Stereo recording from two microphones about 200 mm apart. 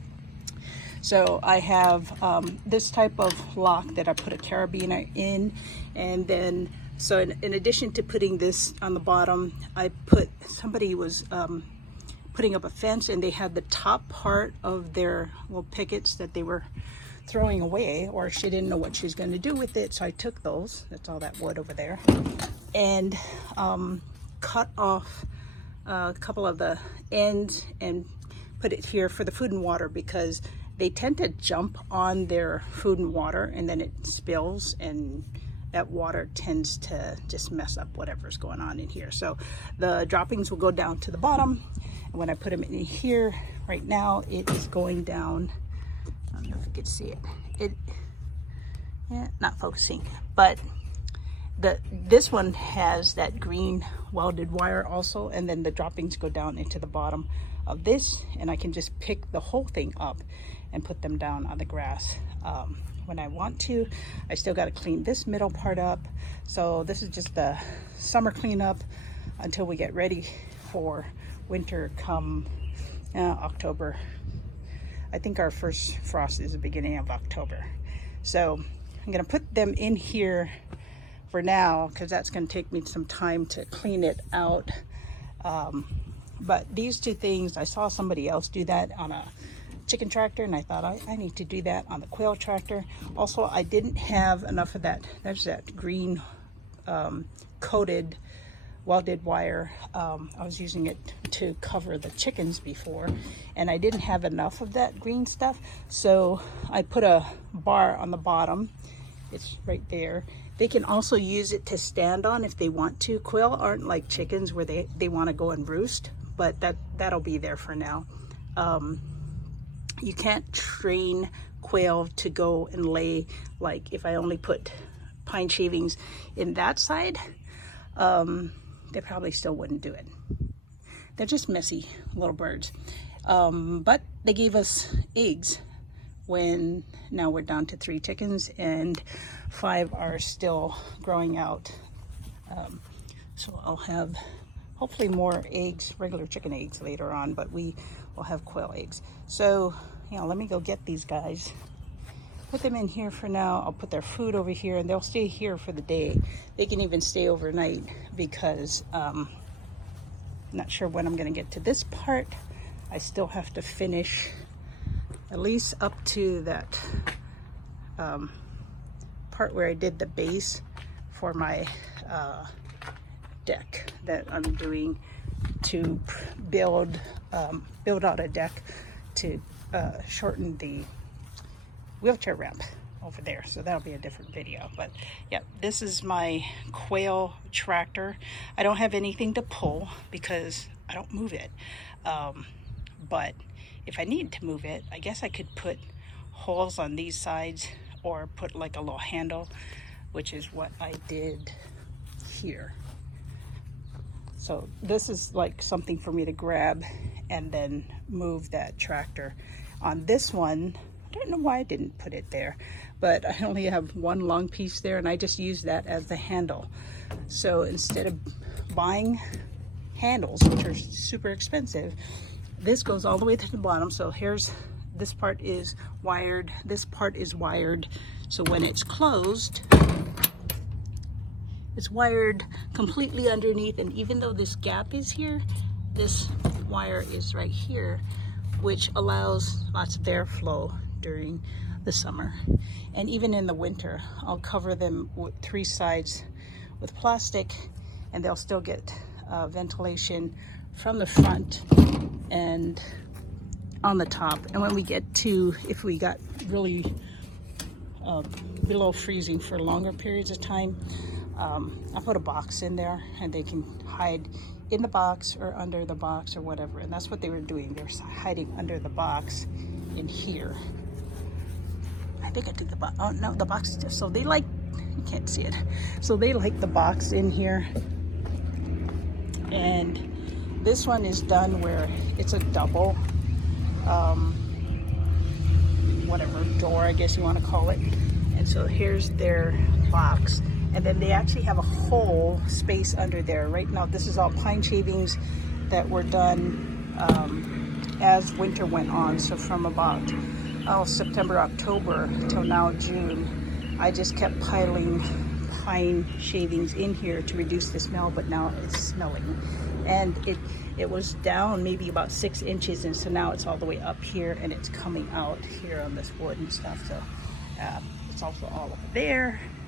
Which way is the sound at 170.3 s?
15° right (ahead or behind).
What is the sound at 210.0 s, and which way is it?
Speech, 15° right (ahead or behind).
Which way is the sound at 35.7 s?
15° right (ahead or behind).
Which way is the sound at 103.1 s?
20° right (ahead or behind).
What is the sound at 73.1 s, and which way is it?
Speech, 10° right (ahead or behind).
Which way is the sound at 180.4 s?
15° right (ahead or behind).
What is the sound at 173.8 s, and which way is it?
Speech, 10° right (ahead or behind).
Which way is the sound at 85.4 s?
10° right (ahead or behind).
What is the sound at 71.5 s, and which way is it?
Speech, 15° right (ahead or behind).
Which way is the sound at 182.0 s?
20° right (ahead or behind).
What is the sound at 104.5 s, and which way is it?
Speech, 15° right (ahead or behind).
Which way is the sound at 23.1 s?
15° right (ahead or behind).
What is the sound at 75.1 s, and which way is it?
Speech, 15° right (ahead or behind).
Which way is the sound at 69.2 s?
15° right (ahead or behind).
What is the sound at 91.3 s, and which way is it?
Speech, 15° right (ahead or behind).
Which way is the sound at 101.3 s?
80° right.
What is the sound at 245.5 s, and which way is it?
Speech, 20° right (ahead or behind).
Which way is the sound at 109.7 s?
20° right (ahead or behind).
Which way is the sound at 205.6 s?
10° right (ahead or behind).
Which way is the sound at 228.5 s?
25° right (ahead or behind).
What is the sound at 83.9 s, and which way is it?
Speech, 60° right (ahead or behind).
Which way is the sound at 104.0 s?
65° right (ahead or behind).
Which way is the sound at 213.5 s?
5° right (ahead or behind).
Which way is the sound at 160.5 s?
10° right (ahead or behind).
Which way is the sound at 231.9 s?
15° right (ahead or behind).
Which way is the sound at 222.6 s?
20° right (ahead or behind).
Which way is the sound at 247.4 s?
20° right (ahead or behind).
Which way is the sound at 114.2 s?
15° right (ahead or behind).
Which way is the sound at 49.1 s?
10° right (ahead or behind).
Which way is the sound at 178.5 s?
15° right (ahead or behind).